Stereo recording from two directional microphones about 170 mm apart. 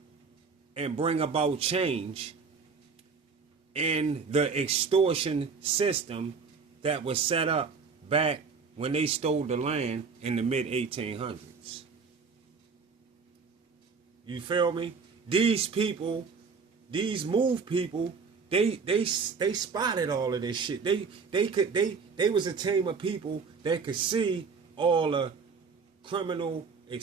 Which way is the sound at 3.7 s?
35° right (ahead or behind).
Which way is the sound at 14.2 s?
30° right (ahead or behind).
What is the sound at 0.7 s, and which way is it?
Speech, 35° right (ahead or behind).